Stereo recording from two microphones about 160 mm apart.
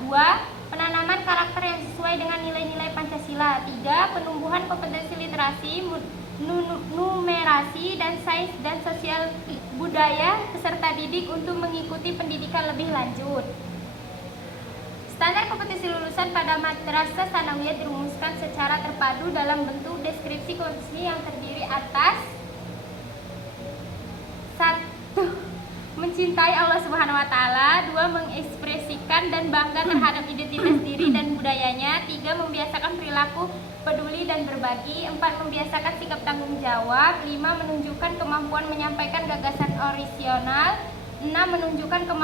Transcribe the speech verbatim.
Dua, penanaman karakter yang sesuai dengan nilai-nilai Pancasila. Tiga, penumbuhan kompetensi literasi, numerasi, dan sains dan sosial budaya peserta didik untuk mengikuti pendidikan lebih lanjut. Standar kompetensi lulusan pada madrasah tsanawiyah dirumuskan secara terpadu dalam bentuk deskripsi kompetensi yang terdiri atas satu, mencintai Allah Subhanahu wa taala. Dua, mengekspresikan dan bangga terhadap identitas diri dan budayanya. Tiga, membiasakan perilaku peduli dan berbagi. Empat, membiasakan sikap tanggung jawab. Lima, menunjukkan kemampuan menyampaikan gagasan orisinal. Enam, menunjukkan kemampuan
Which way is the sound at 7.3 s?
10° left (ahead or behind).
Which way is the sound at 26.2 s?
20° left (ahead or behind).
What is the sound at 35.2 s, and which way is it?
A woman's voice, 15° left (ahead or behind).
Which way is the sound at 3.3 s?
10° left (ahead or behind).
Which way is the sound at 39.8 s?
15° left (ahead or behind).